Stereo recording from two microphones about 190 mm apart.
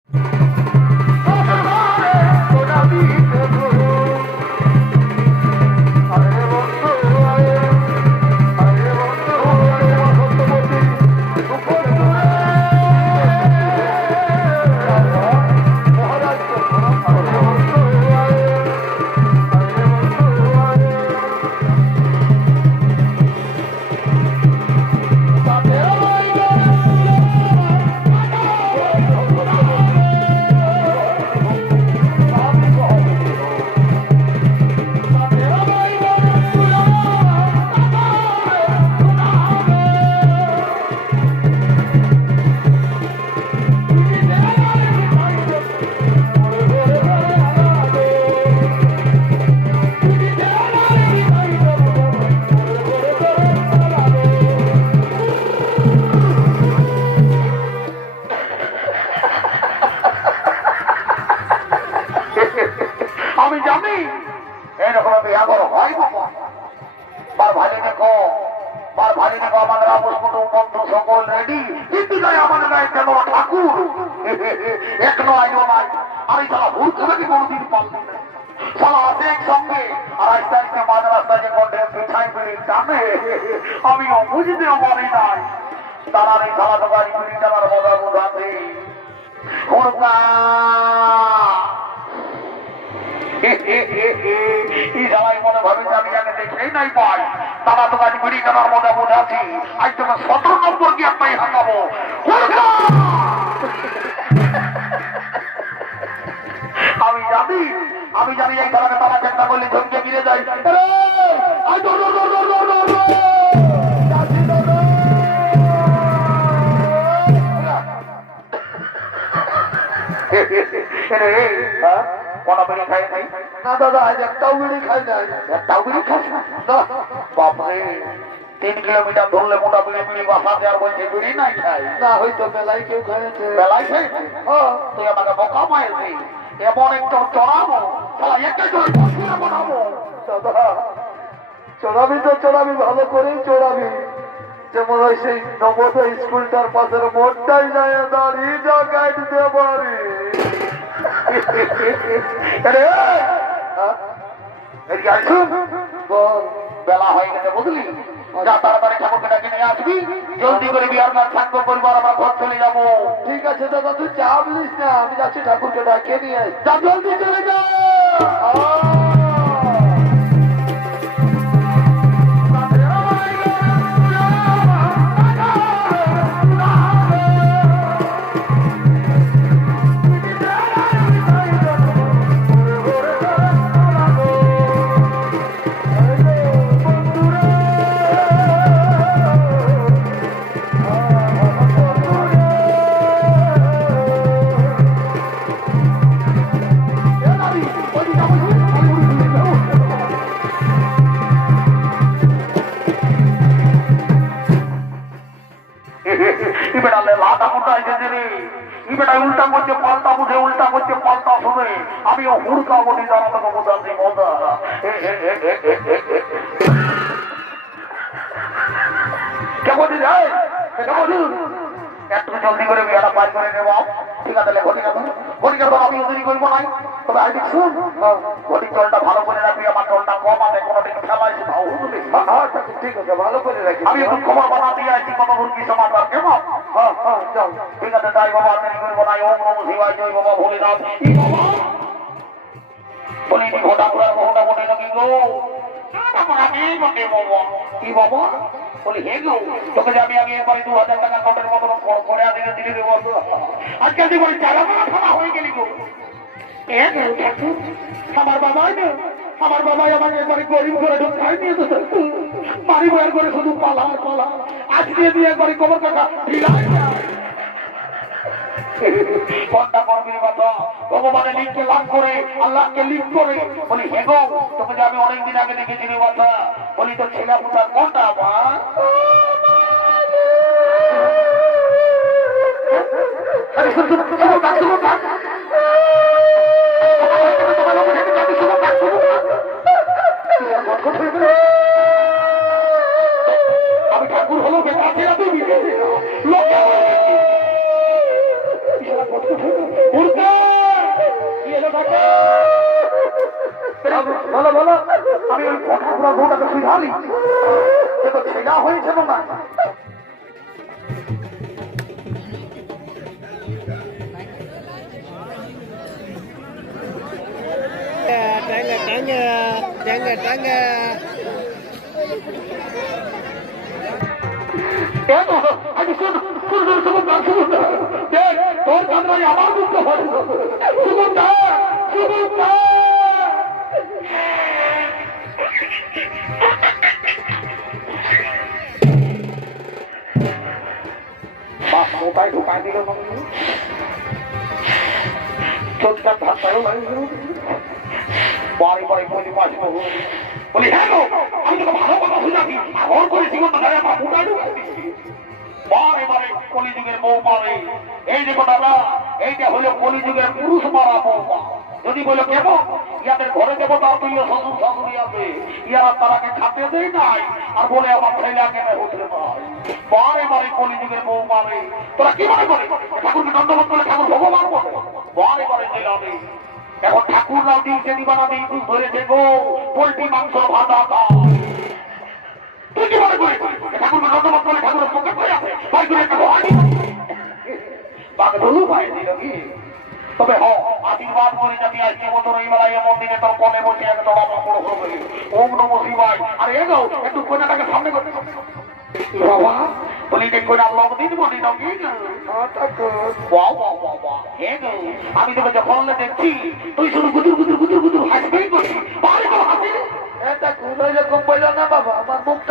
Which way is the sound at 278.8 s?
35° right (ahead or behind).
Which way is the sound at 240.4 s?
35° right (ahead or behind).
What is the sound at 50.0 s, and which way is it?
Music, 60° right (ahead or behind).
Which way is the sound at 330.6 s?
30° right (ahead or behind).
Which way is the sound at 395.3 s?
35° right (ahead or behind).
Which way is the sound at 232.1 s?
15° right (ahead or behind).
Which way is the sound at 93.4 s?
35° right (ahead or behind).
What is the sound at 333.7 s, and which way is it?
Music, 35° right (ahead or behind).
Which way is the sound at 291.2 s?
Centre (ahead or behind).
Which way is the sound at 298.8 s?
40° right (ahead or behind).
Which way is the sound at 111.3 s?
25° right (ahead or behind).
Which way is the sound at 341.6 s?
40° right (ahead or behind).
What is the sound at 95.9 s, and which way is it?
A man's voice, 20° right (ahead or behind).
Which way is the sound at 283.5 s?
5° left (ahead or behind).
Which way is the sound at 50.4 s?
35° right (ahead or behind).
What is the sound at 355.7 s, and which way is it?
Speech, 40° right (ahead or behind).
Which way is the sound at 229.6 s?
15° right (ahead or behind).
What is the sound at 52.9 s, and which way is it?
Music, 35° right (ahead or behind).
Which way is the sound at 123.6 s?
15° right (ahead or behind).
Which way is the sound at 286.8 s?
Centre (ahead or behind).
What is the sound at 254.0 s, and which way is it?
Music, 40° right (ahead or behind).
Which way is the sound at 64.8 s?
15° right (ahead or behind).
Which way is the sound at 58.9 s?
30° right (ahead or behind).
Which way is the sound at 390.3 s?
35° right (ahead or behind).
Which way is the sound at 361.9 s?
35° right (ahead or behind).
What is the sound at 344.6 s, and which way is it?
Music, 35° right (ahead or behind).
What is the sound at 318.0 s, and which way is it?
Chatter, 55° right (ahead or behind).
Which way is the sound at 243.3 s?
35° right (ahead or behind).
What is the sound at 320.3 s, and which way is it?
Speech, 50° right (ahead or behind).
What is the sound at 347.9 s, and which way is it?
Speech, 40° right (ahead or behind).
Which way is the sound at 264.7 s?
35° right (ahead or behind).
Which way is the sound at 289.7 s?
Centre (ahead or behind).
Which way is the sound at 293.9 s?
35° right (ahead or behind).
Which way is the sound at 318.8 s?
45° right (ahead or behind).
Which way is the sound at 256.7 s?
40° right (ahead or behind).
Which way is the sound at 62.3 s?
5° right (ahead or behind).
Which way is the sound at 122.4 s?
15° right (ahead or behind).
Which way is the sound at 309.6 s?
20° right (ahead or behind).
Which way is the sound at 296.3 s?
35° right (ahead or behind).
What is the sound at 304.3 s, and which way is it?
Music, 10° right (ahead or behind).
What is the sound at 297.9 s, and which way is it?
Music, 35° right (ahead or behind).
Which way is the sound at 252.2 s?
40° right (ahead or behind).